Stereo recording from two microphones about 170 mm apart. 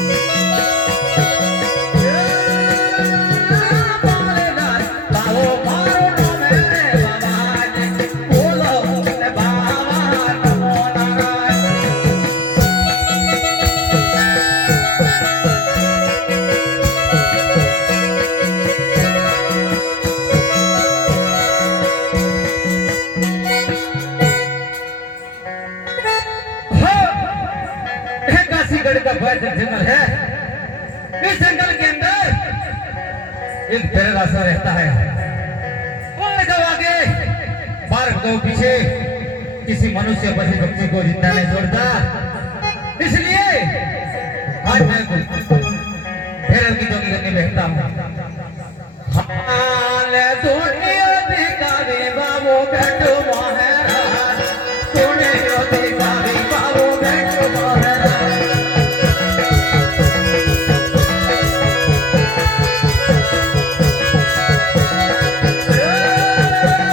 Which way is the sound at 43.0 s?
20° left (ahead or behind).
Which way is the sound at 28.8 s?
15° left (ahead or behind).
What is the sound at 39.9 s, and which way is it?
A man's voice, 25° left (ahead or behind).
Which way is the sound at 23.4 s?
55° left (ahead or behind).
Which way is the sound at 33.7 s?
25° left (ahead or behind).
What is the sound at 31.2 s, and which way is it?
Speech, 20° left (ahead or behind).